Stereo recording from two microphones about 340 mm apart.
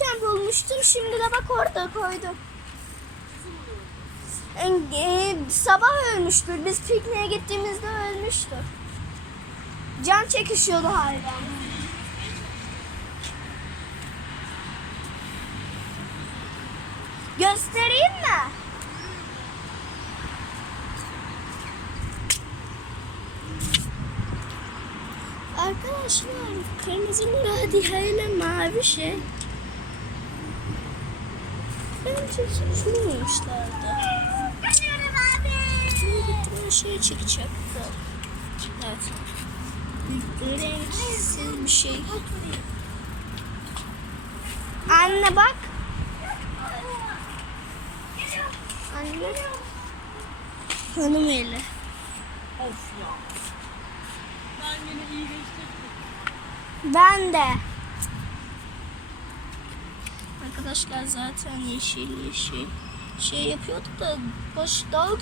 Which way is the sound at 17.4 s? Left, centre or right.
Centre.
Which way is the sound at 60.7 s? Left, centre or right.
Centre.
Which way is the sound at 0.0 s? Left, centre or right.
Centre.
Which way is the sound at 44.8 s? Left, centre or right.
Centre.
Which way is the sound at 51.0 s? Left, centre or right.
Centre.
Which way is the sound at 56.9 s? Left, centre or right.
Centre.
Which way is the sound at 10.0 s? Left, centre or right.
Centre.